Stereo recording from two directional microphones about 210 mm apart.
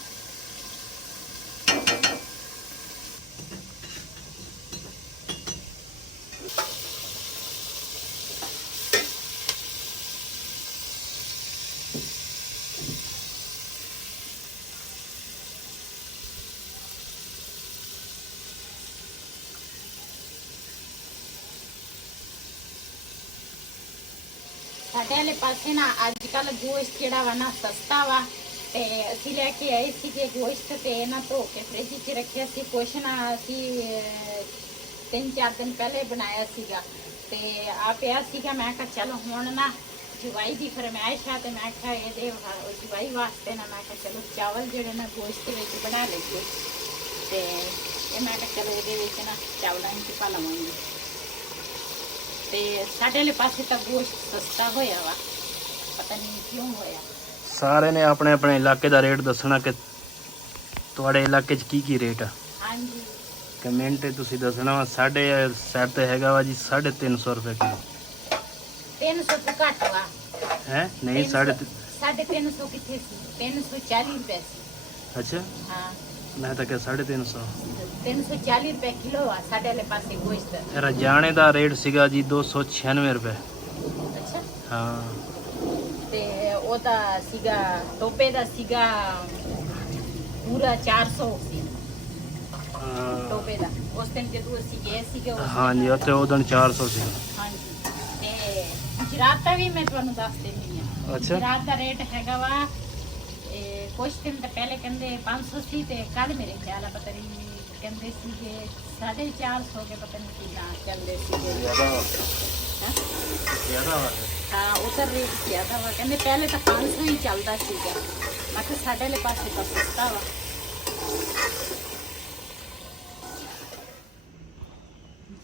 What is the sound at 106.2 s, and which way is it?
Speech, 5° right (ahead or behind).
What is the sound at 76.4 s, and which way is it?
Speech, centre (ahead or behind).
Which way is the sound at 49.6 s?
35° right (ahead or behind).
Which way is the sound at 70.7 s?
5° right (ahead or behind).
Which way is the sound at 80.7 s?
Centre (ahead or behind).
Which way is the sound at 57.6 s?
10° right (ahead or behind).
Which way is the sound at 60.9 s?
Centre (ahead or behind).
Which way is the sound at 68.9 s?
10° right (ahead or behind).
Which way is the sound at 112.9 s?
Centre (ahead or behind).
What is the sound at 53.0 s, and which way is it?
Speech, 30° right (ahead or behind).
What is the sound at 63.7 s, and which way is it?
Speech, 5° right (ahead or behind).